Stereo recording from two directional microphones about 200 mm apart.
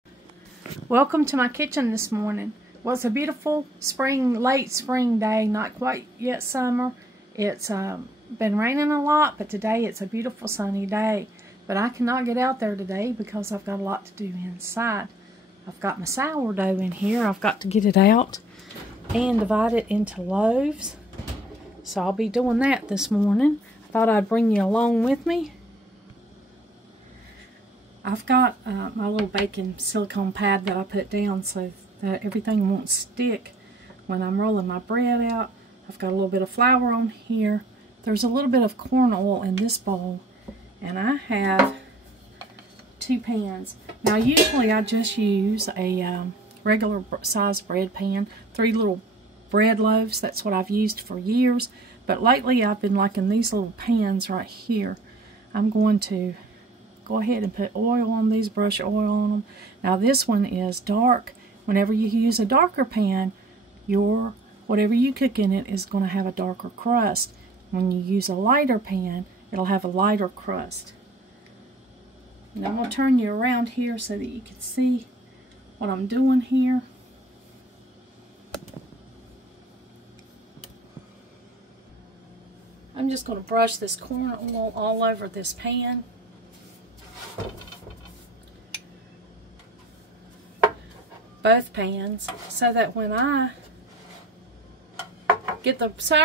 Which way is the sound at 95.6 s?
60° right (ahead or behind).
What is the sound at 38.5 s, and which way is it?
Speech, 50° right (ahead or behind).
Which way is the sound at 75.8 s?
60° right (ahead or behind).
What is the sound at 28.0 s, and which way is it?
Speech, 60° right (ahead or behind).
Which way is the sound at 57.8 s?
50° right (ahead or behind).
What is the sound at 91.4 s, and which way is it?
Speech, 60° right (ahead or behind).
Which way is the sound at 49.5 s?
55° right (ahead or behind).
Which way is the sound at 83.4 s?
55° right (ahead or behind).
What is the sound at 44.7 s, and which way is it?
Speech, 60° right (ahead or behind).